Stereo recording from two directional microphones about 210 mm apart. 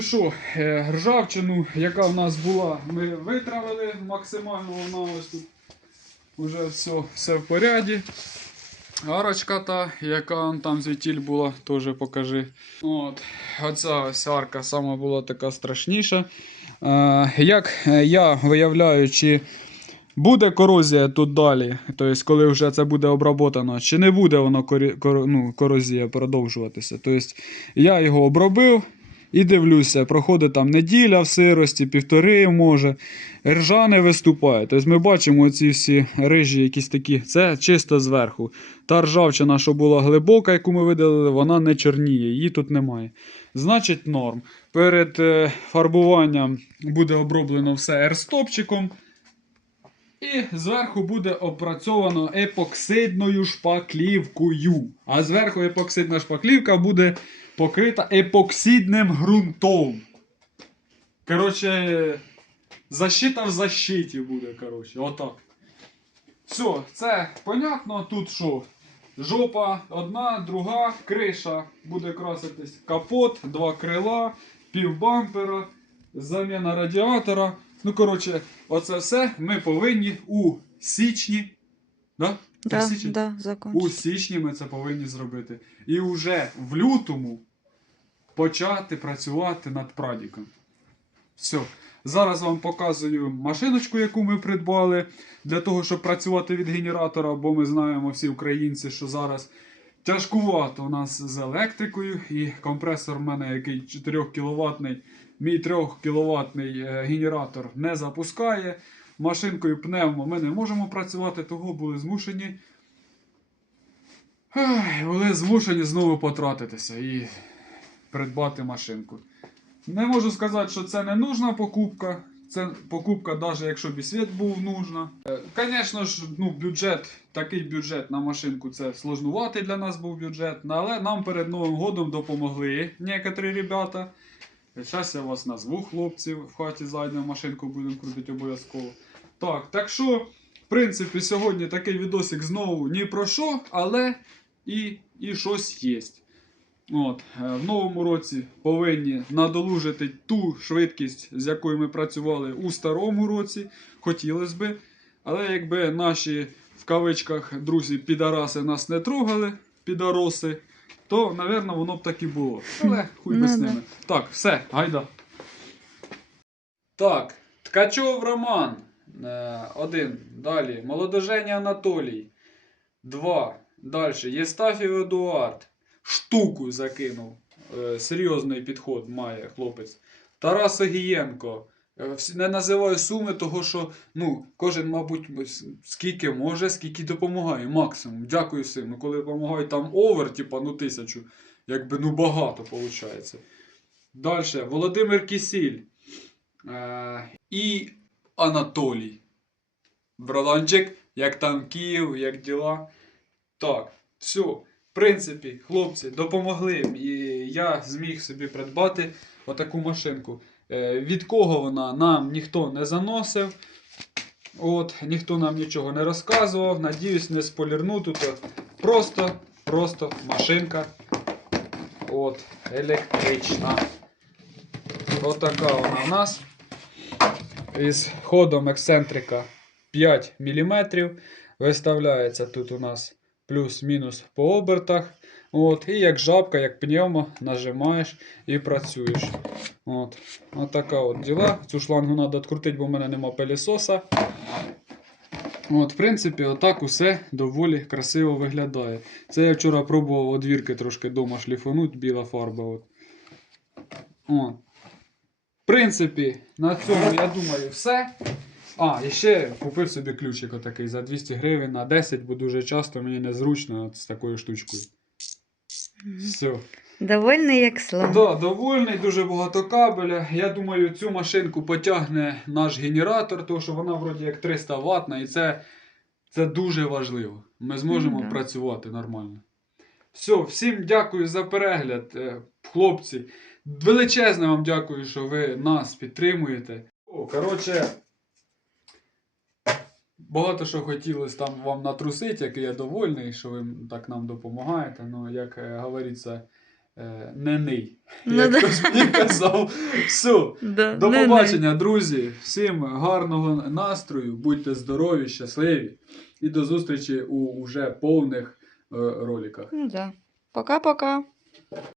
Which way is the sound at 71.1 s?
25° left (ahead or behind).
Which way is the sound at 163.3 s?
5° right (ahead or behind).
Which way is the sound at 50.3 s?
30° left (ahead or behind).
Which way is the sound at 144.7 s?
5° left (ahead or behind).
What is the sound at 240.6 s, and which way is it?
Speech, 35° left (ahead or behind).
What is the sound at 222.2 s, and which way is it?
Speech, 15° left (ahead or behind).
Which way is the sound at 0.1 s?
50° right (ahead or behind).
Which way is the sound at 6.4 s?
35° left (ahead or behind).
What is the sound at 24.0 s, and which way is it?
Speech, 35° left (ahead or behind).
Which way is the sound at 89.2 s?
15° left (ahead or behind).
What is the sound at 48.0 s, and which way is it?
Speech, 45° left (ahead or behind).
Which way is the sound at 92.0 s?
15° left (ahead or behind).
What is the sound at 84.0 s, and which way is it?
Speech, 15° left (ahead or behind).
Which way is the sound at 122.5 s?
5° left (ahead or behind).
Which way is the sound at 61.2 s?
Centre (ahead or behind).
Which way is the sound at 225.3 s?
15° left (ahead or behind).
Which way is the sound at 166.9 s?
10° left (ahead or behind).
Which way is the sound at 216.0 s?
20° left (ahead or behind).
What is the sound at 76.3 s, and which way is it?
Speech, 30° left (ahead or behind).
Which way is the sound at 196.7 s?
10° left (ahead or behind).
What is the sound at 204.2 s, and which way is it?
Speech, 5° left (ahead or behind).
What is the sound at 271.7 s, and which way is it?
Speech, 5° right (ahead or behind).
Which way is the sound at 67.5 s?
25° left (ahead or behind).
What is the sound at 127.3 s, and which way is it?
Speech, centre (ahead or behind).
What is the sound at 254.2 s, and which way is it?
Speech, 30° left (ahead or behind).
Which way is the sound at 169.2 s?
10° left (ahead or behind).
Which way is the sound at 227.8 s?
35° left (ahead or behind).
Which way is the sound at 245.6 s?
30° left (ahead or behind).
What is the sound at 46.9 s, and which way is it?
Speech, 60° left (ahead or behind).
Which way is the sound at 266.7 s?
10° left (ahead or behind).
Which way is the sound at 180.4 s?
10° left (ahead or behind).